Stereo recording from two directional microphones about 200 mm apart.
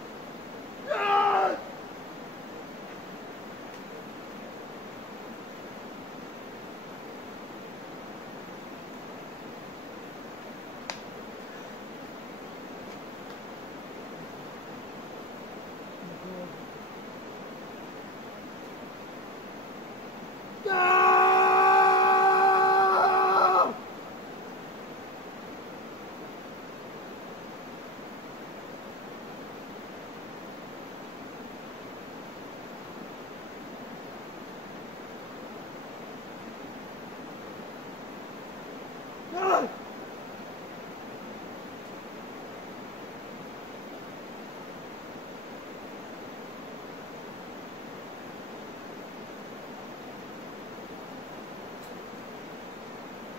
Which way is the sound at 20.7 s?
20° left (ahead or behind).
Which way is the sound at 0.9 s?
5° left (ahead or behind).